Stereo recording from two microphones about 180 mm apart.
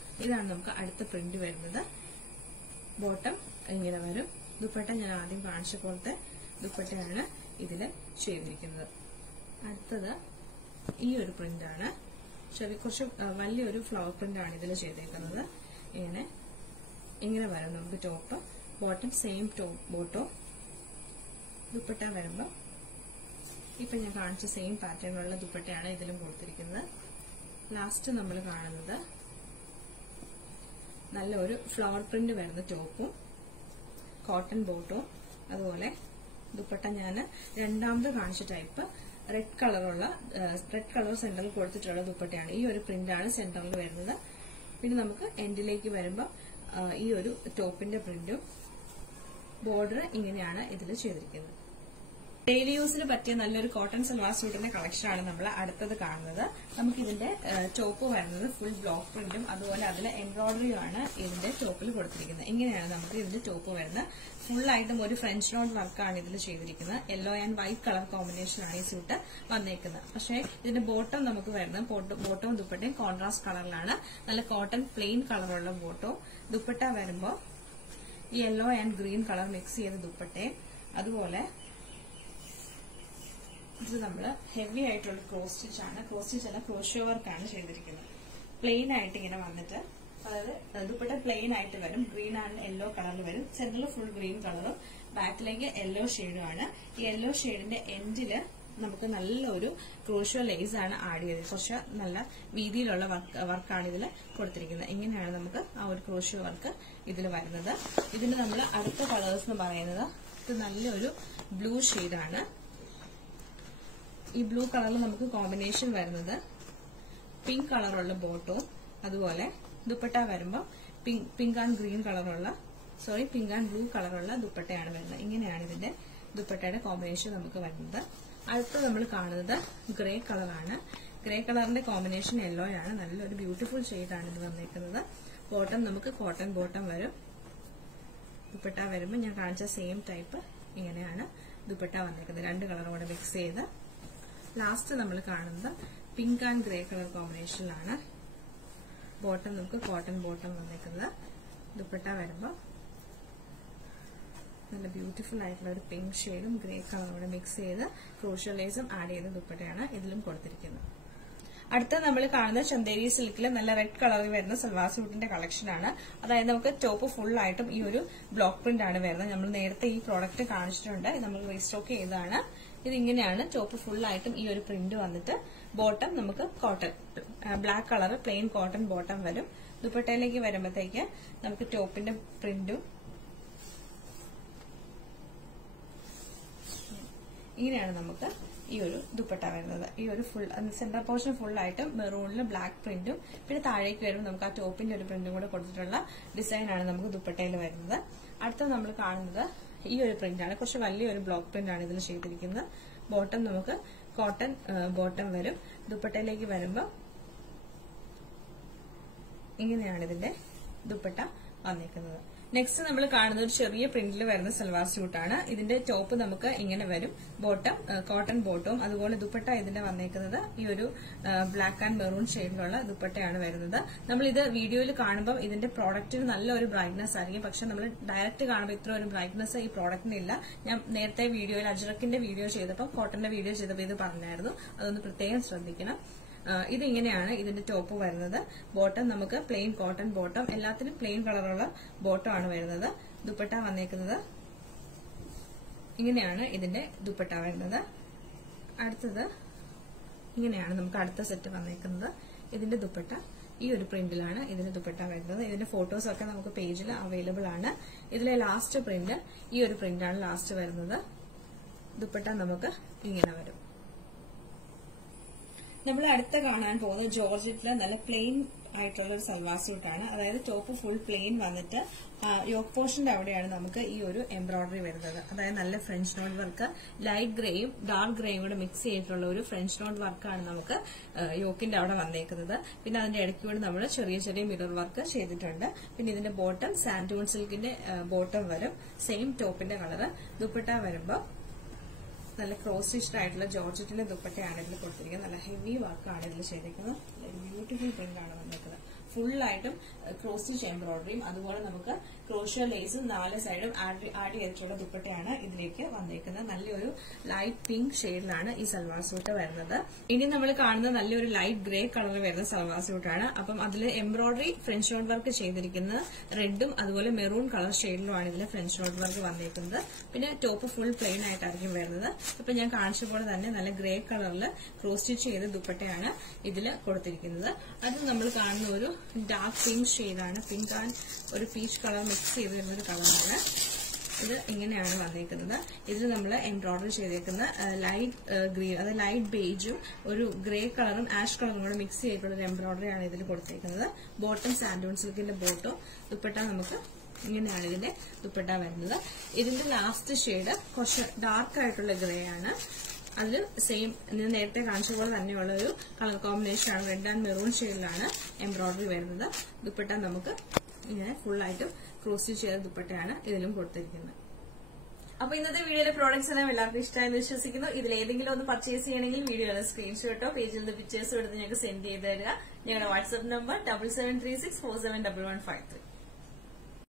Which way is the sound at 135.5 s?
65° right (ahead or behind).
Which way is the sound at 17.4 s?
55° right (ahead or behind).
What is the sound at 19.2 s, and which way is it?
Speech, 55° right (ahead or behind).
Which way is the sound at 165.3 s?
65° right (ahead or behind).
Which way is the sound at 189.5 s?
65° right (ahead or behind).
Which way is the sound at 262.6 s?
65° right (ahead or behind).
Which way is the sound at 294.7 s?
45° right (ahead or behind).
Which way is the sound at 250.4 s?
65° right (ahead or behind).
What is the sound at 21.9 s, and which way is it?
Speech, 55° right (ahead or behind).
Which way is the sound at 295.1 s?
65° right (ahead or behind).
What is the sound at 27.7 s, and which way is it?
A woman's voice, 55° right (ahead or behind).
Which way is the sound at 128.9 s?
55° right (ahead or behind).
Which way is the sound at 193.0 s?
65° right (ahead or behind).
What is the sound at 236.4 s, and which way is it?
A woman's voice, 65° right (ahead or behind).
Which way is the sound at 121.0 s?
60° right (ahead or behind).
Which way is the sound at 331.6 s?
50° right (ahead or behind).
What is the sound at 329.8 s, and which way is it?
Speech, 60° right (ahead or behind).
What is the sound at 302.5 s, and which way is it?
A woman's voice, 35° right (ahead or behind).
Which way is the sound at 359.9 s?
60° right (ahead or behind).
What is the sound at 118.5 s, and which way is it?
Speech, 60° right (ahead or behind).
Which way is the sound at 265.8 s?
35° right (ahead or behind).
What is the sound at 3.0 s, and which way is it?
A woman's voice, 60° right (ahead or behind).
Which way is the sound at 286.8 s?
60° right (ahead or behind).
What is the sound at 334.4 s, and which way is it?
Speech, 55° right (ahead or behind).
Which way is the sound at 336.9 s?
55° right (ahead or behind).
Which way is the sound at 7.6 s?
55° right (ahead or behind).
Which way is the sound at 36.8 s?
55° right (ahead or behind).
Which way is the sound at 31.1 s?
60° right (ahead or behind).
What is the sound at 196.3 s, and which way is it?
A woman's voice, 65° right (ahead or behind).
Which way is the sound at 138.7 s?
65° right (ahead or behind).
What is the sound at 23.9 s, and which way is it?
A woman's voice, 55° right (ahead or behind).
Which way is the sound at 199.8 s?
65° right (ahead or behind).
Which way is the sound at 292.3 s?
65° right (ahead or behind).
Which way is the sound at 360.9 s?
75° right (ahead or behind).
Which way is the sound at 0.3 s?
55° right (ahead or behind).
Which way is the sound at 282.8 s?
55° right (ahead or behind).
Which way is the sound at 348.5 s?
50° right (ahead or behind).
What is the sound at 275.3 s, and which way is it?
A woman's voice, 60° right (ahead or behind).